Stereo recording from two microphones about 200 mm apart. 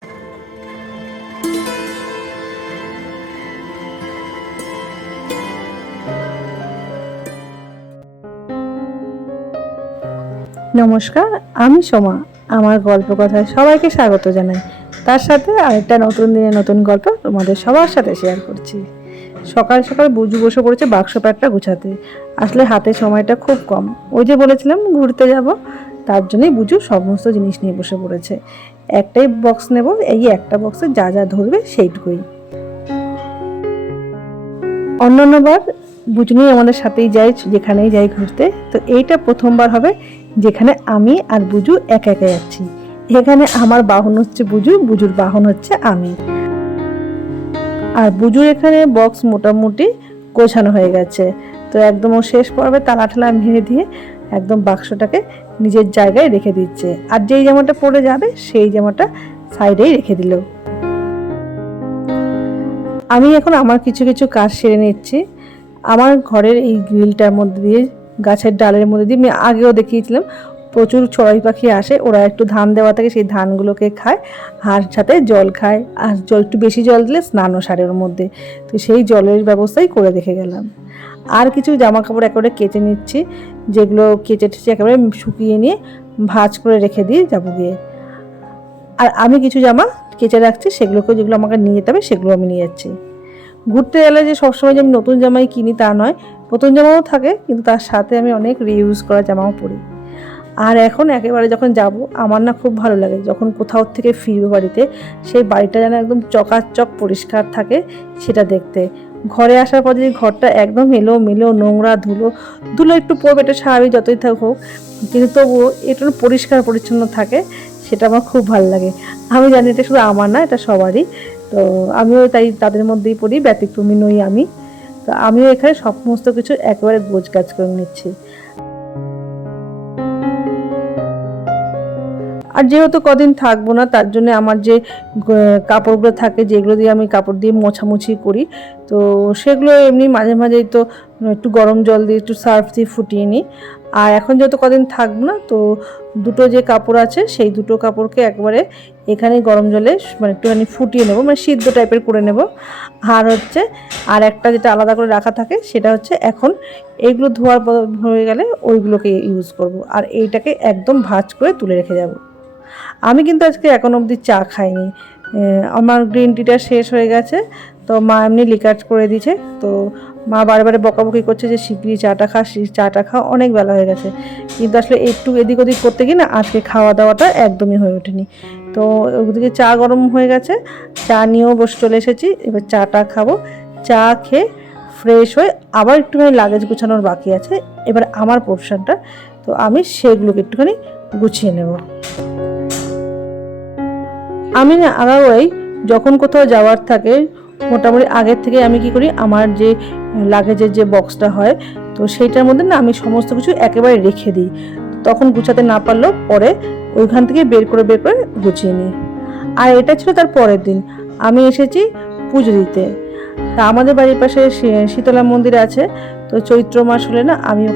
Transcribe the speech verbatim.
নমস্কার, আমি সোমা। আমার গল্প কথায় সবাইকে স্বাগত জানাই। তার সাথে আরেকটা নতুন দিনে নতুন গল্প তোমাদের সবার সাথে শেয়ার করছি। সকাল সকাল বুঝু বসে পড়েছে বাক্স প্যাকটা গুছাতে। আসলে হাতে সময়টা খুব কম। ওই যে বলেছিলাম ঘুরতে যাব, তার জন্যই বুঝু সমস্ত জিনিস নিয়ে বসে পড়েছে। একটাই বক্স নেব, এই একটা বক্সে যা যা ধরবে সেইটুকুই। অন্যান্যবার বুঝু নিয়ে আমাদের সাথেই যাই, যেখানেই যাই ঘুরতে। তো এইটা প্রথমবার হবে যেখানে আমি আর বুঝু একা একা যাচ্ছি। এখানে আমার বাহন হচ্ছে বুঝু, বুঝুর বাহন হচ্ছে আমি। আর বুঝুর এখানে বক্স মোটামুটি গোছানো হয়ে গেছে। তো একদম ও শেষ পর্বে তালা ঠালা ভেঙে দিয়ে একদম বাক্সটাকে নিজের জায়গায় রেখে দিচ্ছে। আর যেই জামাটা পরে যাবে সেই জামাটা সাইডেই রেখে দিল। আমি এখন আমার কিছু কিছু কাজ সেরে নিচ্ছি। আমার ঘরের এই গ্রিলটার মধ্যে দিয়ে, গাছের ডালের মধ্যে দিয়ে, আমি আগেও দেখিয়েছিলাম, প্রচুর চড়াই পাখি আসে। ওরা একটু ধান দেওয়া থাকে, সেই ধানগুলোকে খায় আর সাথে জল খায়। আর জল একটু বেশি জল দিলে স্নানও সারে ওর মধ্যে। তো সেই জলের ব্যবস্থাই করে দেখে গেলাম। আর কিছু জামা কাপড় একেবারে কেচে নিচ্ছি, যেগুলো কেচে টেচে একেবারে শুকিয়ে নিয়ে ভাঁজ করে রেখে দিয়ে যাবো গিয়ে। আর আমি কিছু জামা কেচে রাখছি, সেগুলোকে যেগুলো আমাকে নিয়ে যেতে হবে সেগুলো আমি নিয়ে যাচ্ছি। ঘুরতে গেলে যে সবসময় যে আমি নতুন জামাই কিনি তা নয়, নতুন জামাও থাকে, কিন্তু তার সাথে আমি অনেক রিইউজ করা জামাও পরি। আর এখন একেবারে যখন যাব, আমার না খুব ভালো লাগে যখন কোথাও থেকে ফিরবো বাড়িতে, সেই বাড়িটা যেন একদম চকাচক পরিষ্কার থাকে সেটা দেখতে। ঘরে আসার পর যদি ঘরটা একদম এলো মেলো, নোংরা, ধুলো ধুলো একটু পড়বে, এটা স্বাভাবিক যতই থাকুক, কিন্তু তবুও একটু পরিষ্কার পরিচ্ছন্ন থাকে, সেটা আমার খুব ভালো লাগে। আমি জানি এটা শুধু আমার না, এটা সবারই। তো আমিও তাই তাদের মধ্যেই পড়ি, ব্যতিক্রমী নই আমি। তো আমিও এখানে সমস্ত কিছু একেবারে গোছ গাছ করে নিচ্ছি। আর যেহেতু কদিন থাকবো না, তার জন্য আমার যে কাপড়গুলো থাকে, যেগুলো দিয়ে আমি কাপড় দিয়ে মোছামুছি করি, তো সেগুলো এমনি মাঝে মাঝেই তো একটু গরম জল দিয়ে একটু সার্ফ দিয়ে ফুটিয়ে নিই। আর এখন যেহেতু কদিন থাকবো না, তো দুটো যে কাপড় আছে সেই দুটো কাপড়কে একবারে এখানে গরম জলে মানে একটুখানি ফুটিয়ে নেব, মানে সিদ্ধ টাইপের করে নেব। আর হচ্ছে আর একটা যেটা আলাদা করে রাখা থাকে, সেটা হচ্ছে এখন এইগুলো ধোয়ার হয়ে গেলে ওইগুলোকে ইউজ করব। আর এইটাকে একদম ভাঁজ করে তুলে রেখে যাব। আমি কিন্তু আজকে এখন অবধি চা খাইনি, আমার গ্রিন টিটা শেষ হয়ে গেছে। তো মা এমনি লিকার করে দিয়েছে। তো মা বারে বারে বকাবকি করছে যে শিগগিরি চাটা খা, চাটা খা, অনেক বেলা হয়ে গেছে। কিন্তু আসলে একটু এদিক ওদিক করতে গিয়ে না আজকে খাওয়া দাওয়াটা একদমই হয়ে ওঠেনি। তো ওদিকে চা গরম হয়ে গেছে, চা নিয়েও বসে চলে এসেছি। এবার চাটা খাবো। চা খেয়ে ফ্রেশ হয়ে আবার একটুখানি লাগেজ গুছানোর বাকি আছে, এবার আমার পোর্শনটা। তো আমি সেগুলোকে একটুখানি গুছিয়ে নেব। আমি না আগাগোড়াই যখন কোথাও যাওয়ার থাকে, মোটামুটি আগের থেকে আমি কি করি, আমার যে লাগেজের যে বক্সটা হয়, তো সেইটার মধ্যে না আমি সমস্ত কিছু একেবারে রেখে দিই। তখন গুছাতে না পারলেও পরে ওইখান থেকে বের করে বের করে গুছিয়ে নিই। আর এটা ছিল তার পরের দিন আমি এসেছি পুজো দিতে। তা আমাদের বাড়ির পাশে শীতলা মন্দির আছে, তো চৈত্র মাস হলে না আমি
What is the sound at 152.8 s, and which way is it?
Speech, 5° left (ahead or behind).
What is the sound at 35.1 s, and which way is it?
A woman's voice, 5° left (ahead or behind).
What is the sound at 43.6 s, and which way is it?
Speech, 15° left (ahead or behind).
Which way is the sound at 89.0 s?
10° left (ahead or behind).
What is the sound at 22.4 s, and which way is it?
A woman's voice, 5° left (ahead or behind).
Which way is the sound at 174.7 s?
5° left (ahead or behind).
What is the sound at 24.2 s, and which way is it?
A woman's voice, centre (ahead or behind).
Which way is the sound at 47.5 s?
Centre (ahead or behind).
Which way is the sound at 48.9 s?
10° left (ahead or behind).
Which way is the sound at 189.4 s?
10° left (ahead or behind).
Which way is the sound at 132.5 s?
5° right (ahead or behind).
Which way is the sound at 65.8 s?
10° left (ahead or behind).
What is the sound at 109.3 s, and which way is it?
Speech, 5° left (ahead or behind).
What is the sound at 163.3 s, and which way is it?
Speech, centre (ahead or behind).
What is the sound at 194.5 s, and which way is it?
A woman's voice, centre (ahead or behind).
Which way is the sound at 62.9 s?
5° left (ahead or behind).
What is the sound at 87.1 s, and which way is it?
Speech, 5° left (ahead or behind).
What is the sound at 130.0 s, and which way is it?
Music, 5° right (ahead or behind).